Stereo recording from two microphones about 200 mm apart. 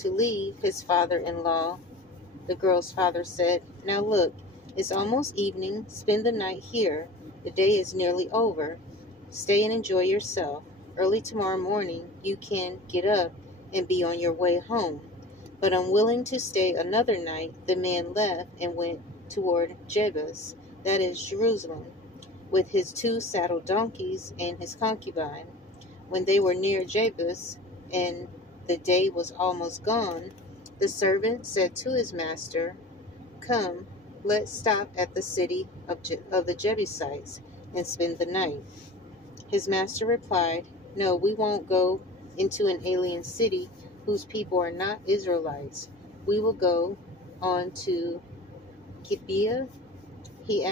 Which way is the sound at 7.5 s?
35° left (ahead or behind).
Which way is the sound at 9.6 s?
35° left (ahead or behind).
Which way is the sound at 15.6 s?
30° left (ahead or behind).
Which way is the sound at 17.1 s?
30° left (ahead or behind).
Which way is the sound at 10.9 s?
15° left (ahead or behind).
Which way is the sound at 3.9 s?
30° left (ahead or behind).